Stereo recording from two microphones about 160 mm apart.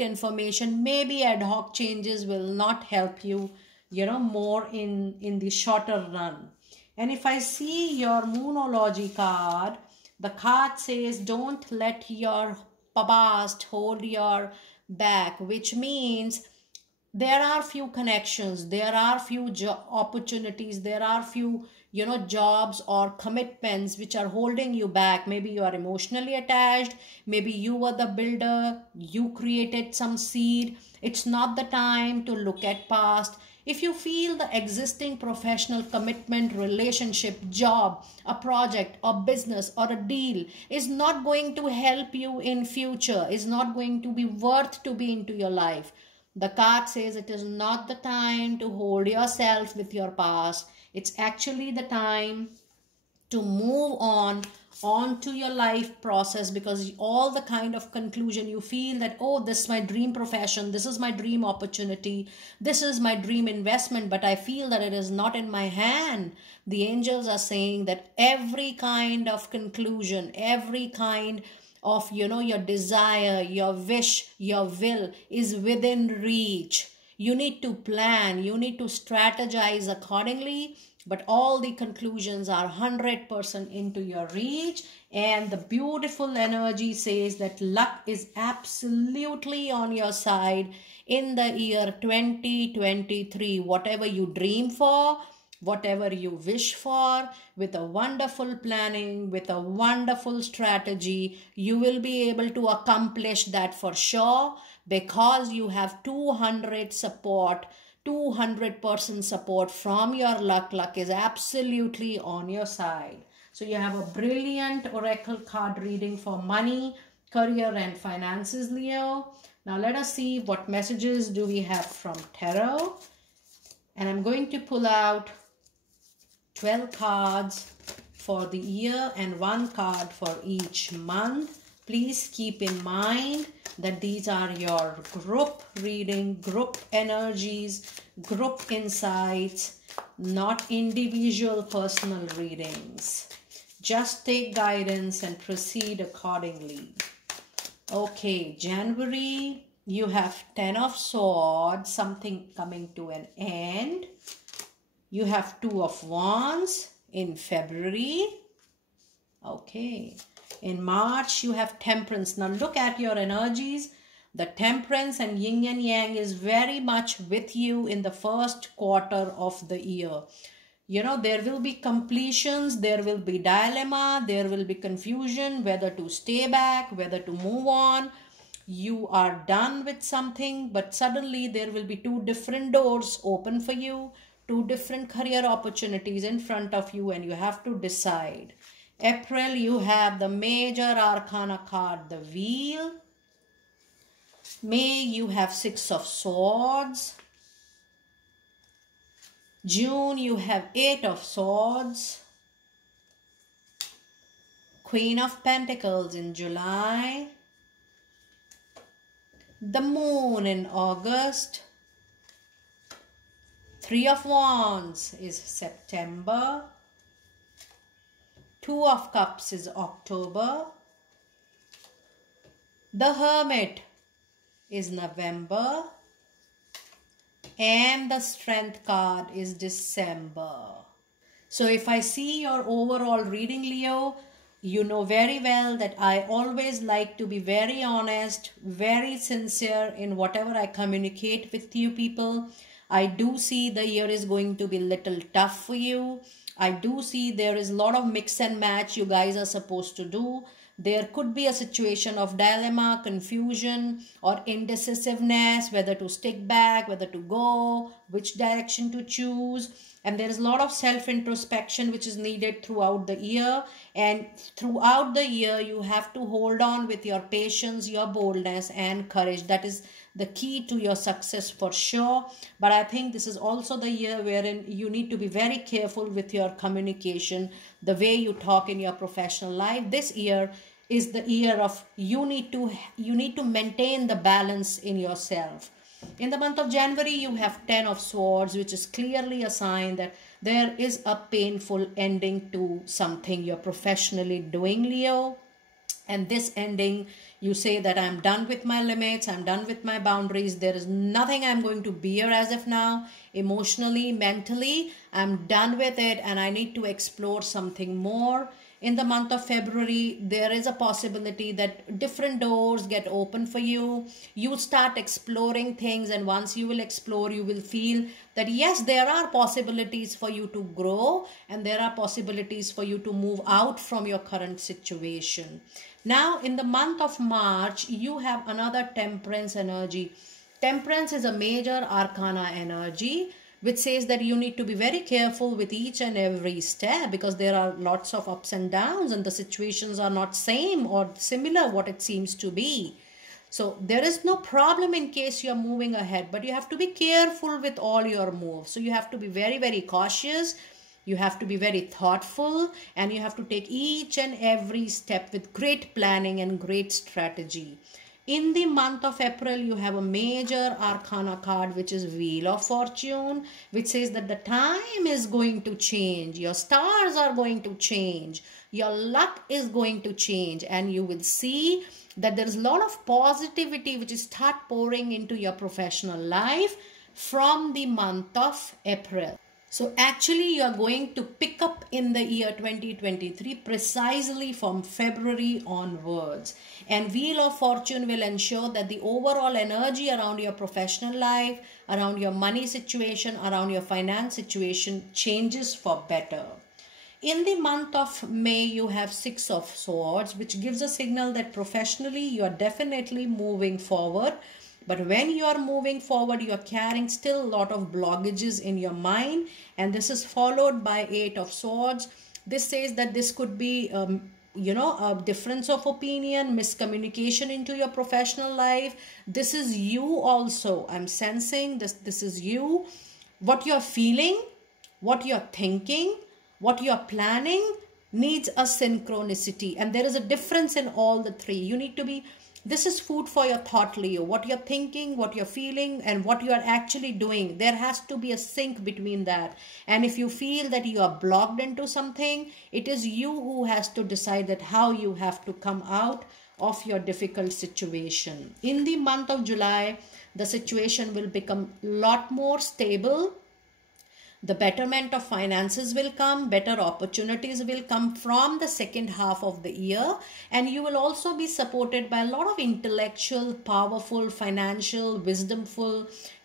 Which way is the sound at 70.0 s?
50° right (ahead or behind).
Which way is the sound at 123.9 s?
45° right (ahead or behind).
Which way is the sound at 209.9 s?
55° right (ahead or behind).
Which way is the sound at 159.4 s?
45° right (ahead or behind).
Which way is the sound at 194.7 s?
45° right (ahead or behind).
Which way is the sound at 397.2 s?
50° right (ahead or behind).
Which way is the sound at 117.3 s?
40° right (ahead or behind).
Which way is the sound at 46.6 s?
50° right (ahead or behind).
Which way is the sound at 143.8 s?
40° right (ahead or behind).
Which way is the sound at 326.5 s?
50° right (ahead or behind).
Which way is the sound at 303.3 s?
55° right (ahead or behind).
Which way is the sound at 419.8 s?
55° right (ahead or behind).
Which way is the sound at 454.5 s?
50° right (ahead or behind).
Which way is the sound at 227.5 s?
55° right (ahead or behind).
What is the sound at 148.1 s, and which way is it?
Speech, 45° right (ahead or behind).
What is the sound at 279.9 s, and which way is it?
A woman's voice, 55° right (ahead or behind).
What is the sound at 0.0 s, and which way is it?
A woman's voice, 50° right (ahead or behind).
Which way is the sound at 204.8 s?
50° right (ahead or behind).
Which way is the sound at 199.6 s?
45° right (ahead or behind).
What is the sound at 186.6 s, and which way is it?
Speech, 50° right (ahead or behind).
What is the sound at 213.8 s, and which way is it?
A woman's voice, 50° right (ahead or behind).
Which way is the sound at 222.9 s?
55° right (ahead or behind).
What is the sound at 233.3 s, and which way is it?
Speech, 45° right (ahead or behind).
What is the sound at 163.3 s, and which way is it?
Speech, 40° right (ahead or behind).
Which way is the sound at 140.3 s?
40° right (ahead or behind).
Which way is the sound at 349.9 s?
55° right (ahead or behind).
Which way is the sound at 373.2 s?
55° right (ahead or behind).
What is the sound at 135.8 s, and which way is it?
Speech, 45° right (ahead or behind).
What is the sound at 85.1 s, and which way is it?
Speech, 40° right (ahead or behind).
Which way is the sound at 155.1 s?
45° right (ahead or behind).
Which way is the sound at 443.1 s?
55° right (ahead or behind).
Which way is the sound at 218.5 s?
50° right (ahead or behind).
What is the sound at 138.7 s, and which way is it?
Speech, 45° right (ahead or behind).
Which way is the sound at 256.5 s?
55° right (ahead or behind).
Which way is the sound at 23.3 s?
50° right (ahead or behind).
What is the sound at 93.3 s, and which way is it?
Speech, 50° right (ahead or behind).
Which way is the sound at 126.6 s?
40° right (ahead or behind).